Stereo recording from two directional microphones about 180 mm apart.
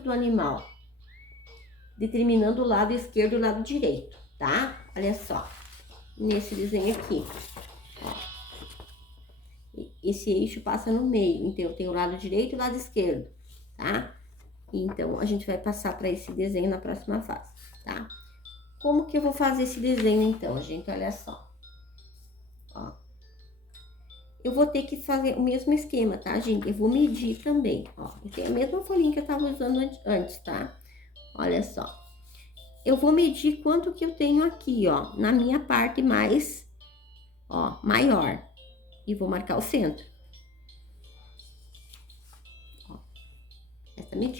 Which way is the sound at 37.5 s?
60° left (ahead or behind).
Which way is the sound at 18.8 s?
65° left (ahead or behind).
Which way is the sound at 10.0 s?
60° left (ahead or behind).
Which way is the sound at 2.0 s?
70° left (ahead or behind).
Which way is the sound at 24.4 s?
60° left (ahead or behind).